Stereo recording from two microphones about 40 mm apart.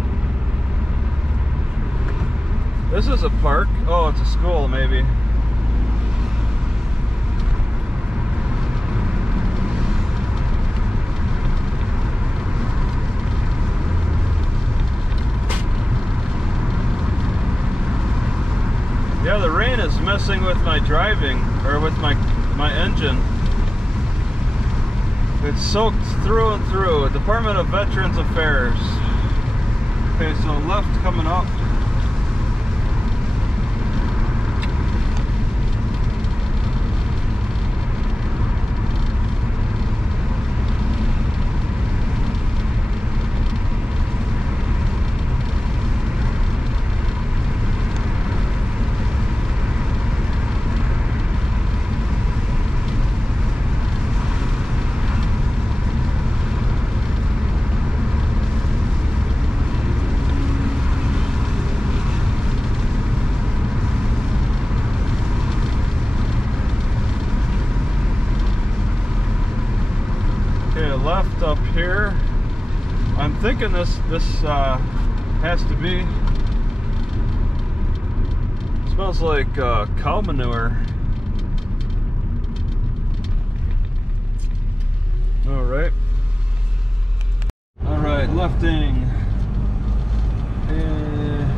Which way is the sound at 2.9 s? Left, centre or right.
Right.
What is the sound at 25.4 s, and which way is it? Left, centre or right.
Speech, right.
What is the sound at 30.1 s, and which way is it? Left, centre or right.
Speech, right.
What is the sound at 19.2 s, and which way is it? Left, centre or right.
Speech, right.